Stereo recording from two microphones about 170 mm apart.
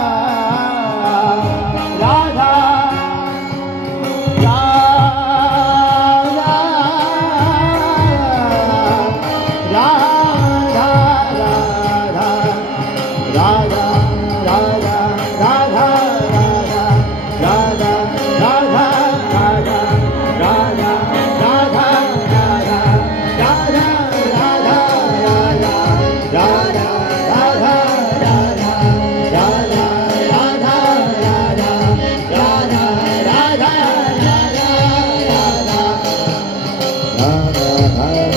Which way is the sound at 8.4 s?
45° left (ahead or behind).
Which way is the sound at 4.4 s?
15° left (ahead or behind).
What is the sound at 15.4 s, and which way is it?
Music, 55° left (ahead or behind).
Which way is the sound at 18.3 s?
55° left (ahead or behind).